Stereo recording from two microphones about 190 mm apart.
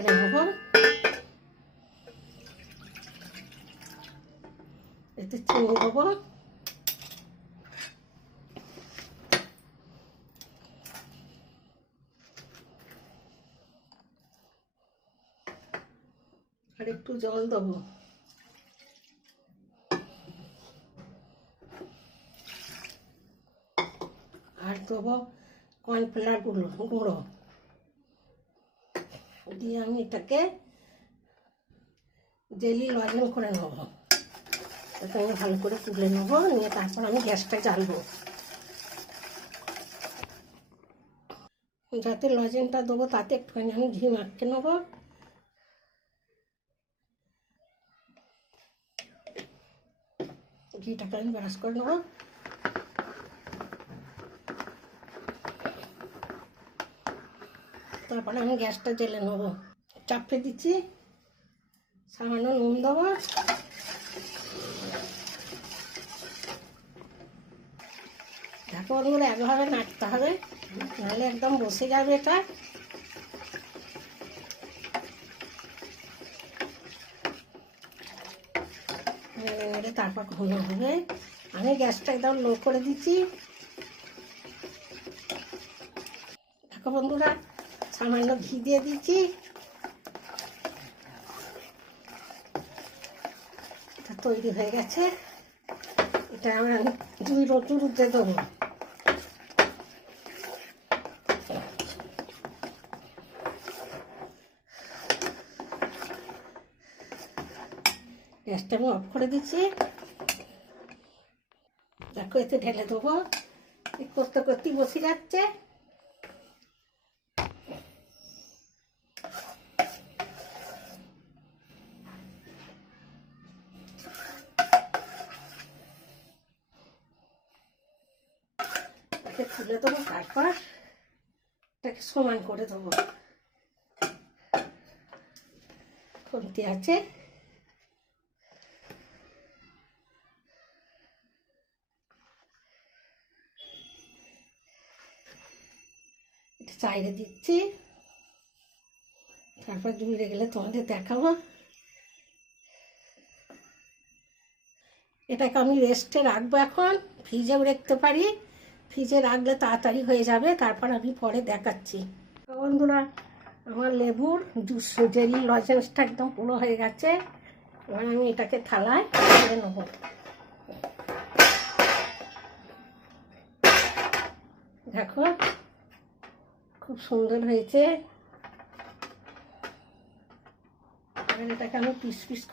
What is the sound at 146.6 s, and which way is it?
Music, 50° right (ahead or behind).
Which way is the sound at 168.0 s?
25° right (ahead or behind).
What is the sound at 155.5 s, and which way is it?
Speech, 30° right (ahead or behind).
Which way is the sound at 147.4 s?
45° right (ahead or behind).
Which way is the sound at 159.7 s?
30° right (ahead or behind).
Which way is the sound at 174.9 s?
35° right (ahead or behind).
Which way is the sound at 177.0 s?
25° right (ahead or behind).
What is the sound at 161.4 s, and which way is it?
Speech, 90° right.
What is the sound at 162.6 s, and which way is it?
A woman's voice, 20° right (ahead or behind).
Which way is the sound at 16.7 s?
50° right (ahead or behind).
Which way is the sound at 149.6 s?
40° right (ahead or behind).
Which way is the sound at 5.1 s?
40° right (ahead or behind).